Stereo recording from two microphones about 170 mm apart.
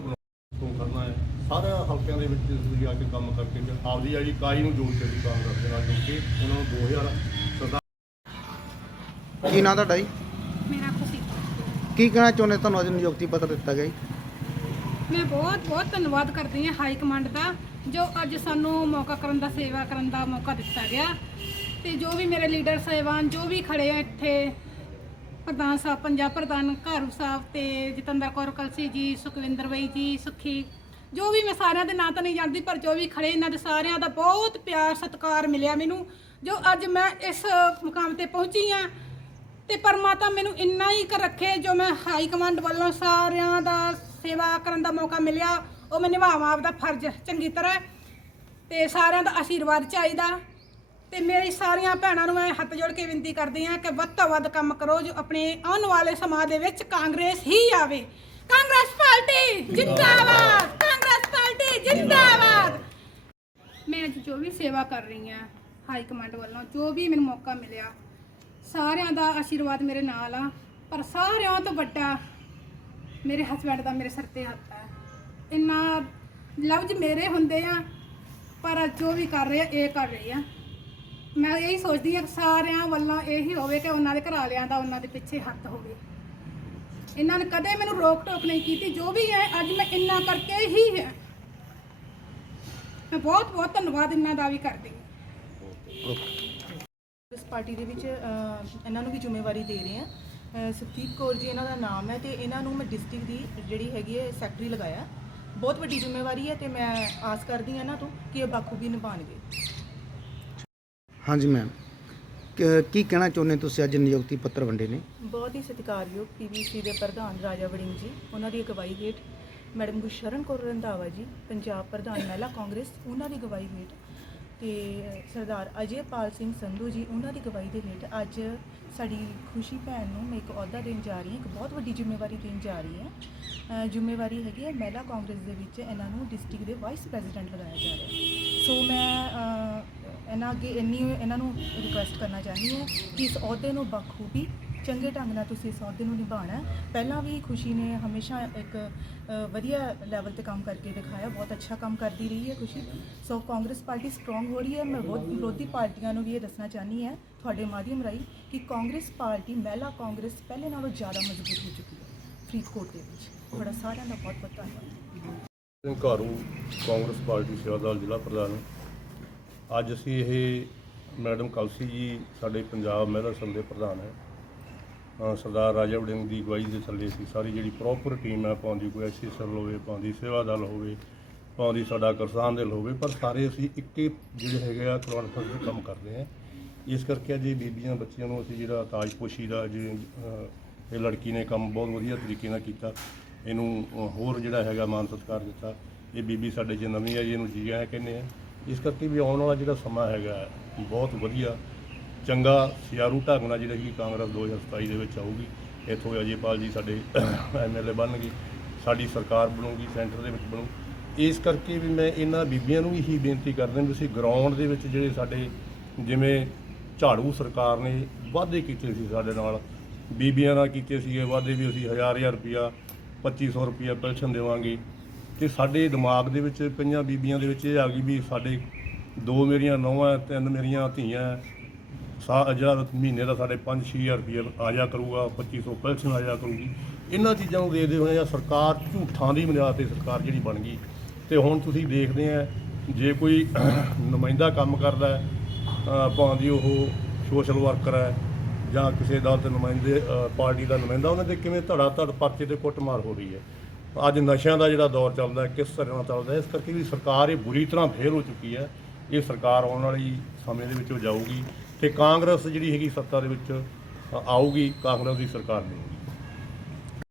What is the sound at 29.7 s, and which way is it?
A woman's voice, centre (ahead or behind).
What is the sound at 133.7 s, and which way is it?
A woman's voice, 5° right (ahead or behind).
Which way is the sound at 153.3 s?
10° right (ahead or behind).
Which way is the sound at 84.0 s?
15° left (ahead or behind).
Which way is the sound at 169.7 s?
5° left (ahead or behind).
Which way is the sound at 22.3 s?
5° left (ahead or behind).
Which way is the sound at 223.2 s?
Centre (ahead or behind).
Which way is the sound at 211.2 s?
Centre (ahead or behind).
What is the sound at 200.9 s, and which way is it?
Speech, centre (ahead or behind).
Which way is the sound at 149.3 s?
5° right (ahead or behind).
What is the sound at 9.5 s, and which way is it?
Speech, 5° left (ahead or behind).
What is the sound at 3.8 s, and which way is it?
Speech, 10° right (ahead or behind).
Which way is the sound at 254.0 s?
Centre (ahead or behind).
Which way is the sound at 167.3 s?
5° left (ahead or behind).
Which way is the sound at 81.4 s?
15° left (ahead or behind).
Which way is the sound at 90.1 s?
15° left (ahead or behind).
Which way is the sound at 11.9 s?
5° left (ahead or behind).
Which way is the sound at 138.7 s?
10° right (ahead or behind).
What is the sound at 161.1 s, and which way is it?
Speech, 65° left (ahead or behind).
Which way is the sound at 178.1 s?
5° left (ahead or behind).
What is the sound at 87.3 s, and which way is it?
A woman's voice, 15° left (ahead or behind).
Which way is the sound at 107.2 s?
15° left (ahead or behind).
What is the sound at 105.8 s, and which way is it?
Speech, 45° left (ahead or behind).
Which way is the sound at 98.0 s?
15° left (ahead or behind).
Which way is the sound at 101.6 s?
10° left (ahead or behind).